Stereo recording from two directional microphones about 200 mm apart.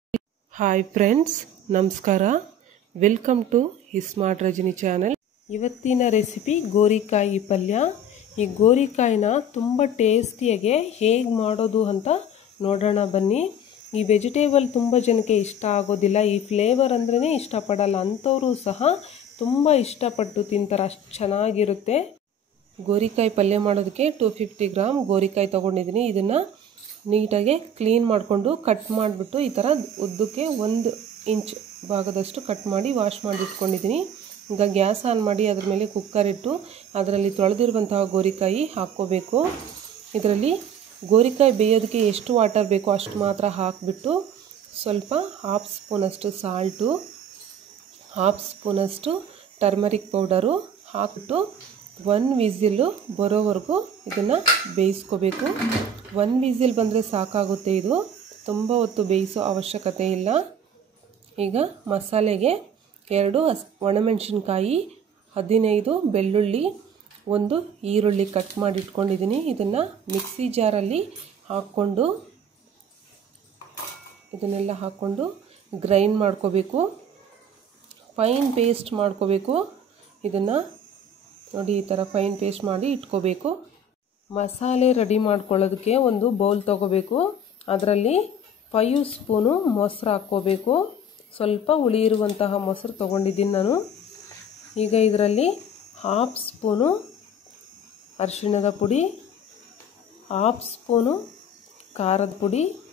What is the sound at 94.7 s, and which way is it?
Speech, 30° left (ahead or behind).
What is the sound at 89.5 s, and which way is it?
Speech, 10° left (ahead or behind).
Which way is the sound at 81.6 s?
30° right (ahead or behind).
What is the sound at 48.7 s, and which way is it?
Speech, 30° right (ahead or behind).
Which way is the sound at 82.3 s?
30° right (ahead or behind).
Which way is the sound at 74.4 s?
30° right (ahead or behind).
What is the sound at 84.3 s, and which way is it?
Speech, 30° left (ahead or behind).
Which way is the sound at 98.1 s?
35° left (ahead or behind).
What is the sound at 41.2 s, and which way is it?
Speech, 30° right (ahead or behind).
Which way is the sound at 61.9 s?
30° right (ahead or behind).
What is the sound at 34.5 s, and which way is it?
Speech, 30° right (ahead or behind).